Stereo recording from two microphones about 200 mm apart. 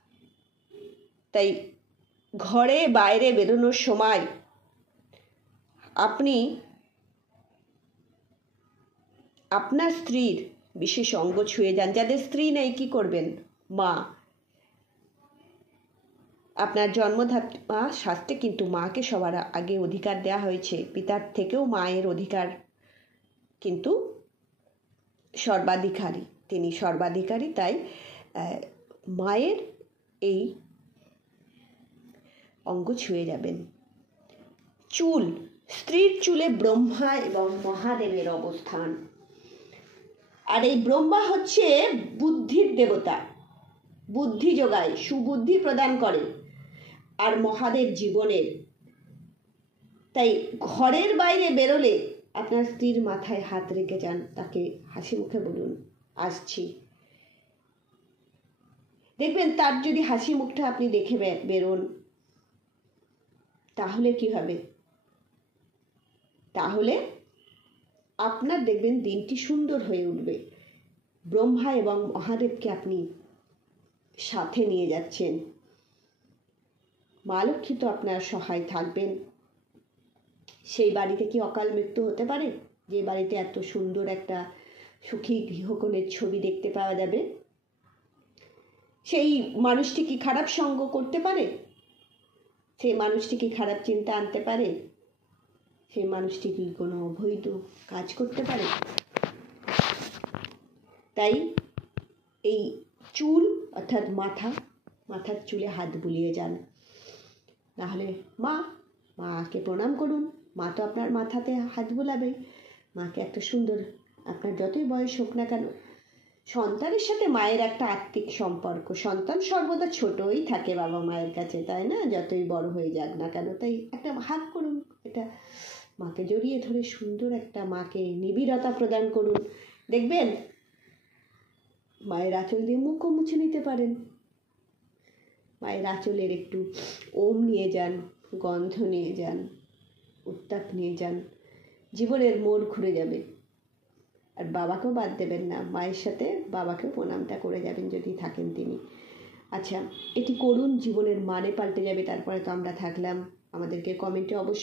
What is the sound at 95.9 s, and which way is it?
Speech, 25° right (ahead or behind).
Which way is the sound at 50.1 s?
30° right (ahead or behind).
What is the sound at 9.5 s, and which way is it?
A woman's voice, 35° right (ahead or behind).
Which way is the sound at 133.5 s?
25° right (ahead or behind).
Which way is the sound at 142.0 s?
25° right (ahead or behind).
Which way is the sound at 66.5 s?
25° right (ahead or behind).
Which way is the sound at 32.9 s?
35° right (ahead or behind).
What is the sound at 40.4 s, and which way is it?
A woman's voice, 30° right (ahead or behind).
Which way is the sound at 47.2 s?
25° right (ahead or behind).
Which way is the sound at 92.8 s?
30° right (ahead or behind).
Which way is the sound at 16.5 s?
35° right (ahead or behind).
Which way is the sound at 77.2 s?
30° right (ahead or behind).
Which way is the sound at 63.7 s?
30° right (ahead or behind).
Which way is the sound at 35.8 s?
35° right (ahead or behind).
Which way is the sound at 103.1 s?
25° right (ahead or behind).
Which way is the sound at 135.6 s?
25° right (ahead or behind).